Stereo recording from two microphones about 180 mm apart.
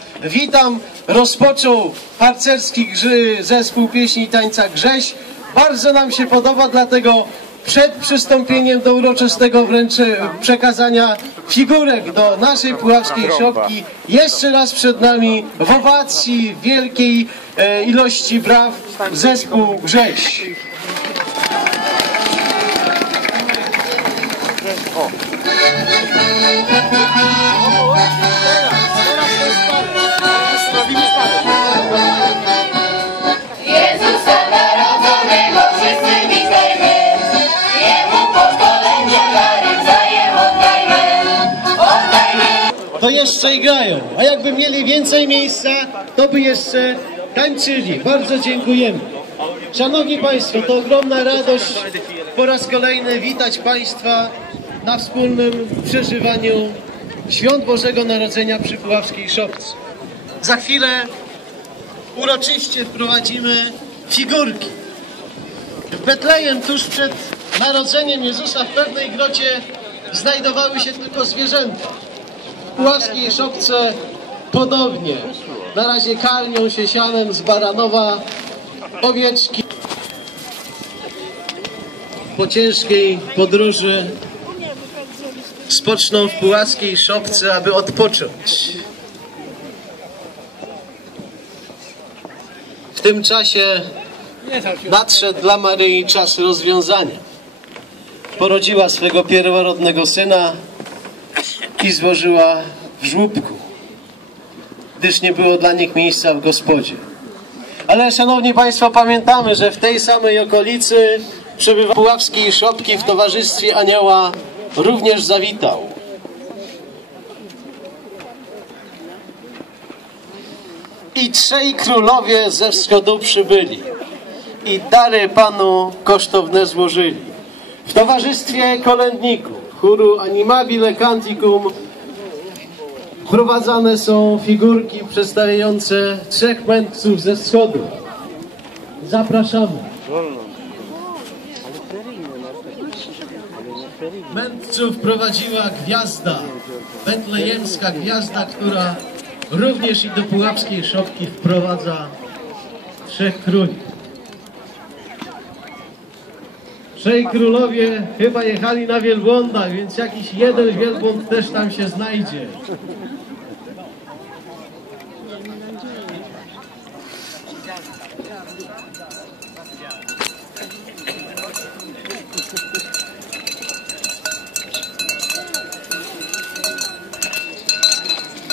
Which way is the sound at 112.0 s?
30° right (ahead or behind).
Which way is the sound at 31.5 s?
20° left (ahead or behind).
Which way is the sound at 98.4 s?
35° right (ahead or behind).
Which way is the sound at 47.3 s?
60° right (ahead or behind).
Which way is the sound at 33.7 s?
25° left (ahead or behind).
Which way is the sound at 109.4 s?
35° left (ahead or behind).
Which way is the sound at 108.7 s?
5° right (ahead or behind).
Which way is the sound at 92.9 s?
25° right (ahead or behind).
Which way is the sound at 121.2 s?
20° right (ahead or behind).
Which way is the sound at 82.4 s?
55° left (ahead or behind).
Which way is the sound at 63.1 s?
25° left (ahead or behind).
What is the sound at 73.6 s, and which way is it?
A man's voice, 35° left (ahead or behind).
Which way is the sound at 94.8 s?
30° right (ahead or behind).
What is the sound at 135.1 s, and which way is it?
A man's voice, 15° left (ahead or behind).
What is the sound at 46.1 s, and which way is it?
A man's voice, 70° right (ahead or behind).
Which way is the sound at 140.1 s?
40° right (ahead or behind).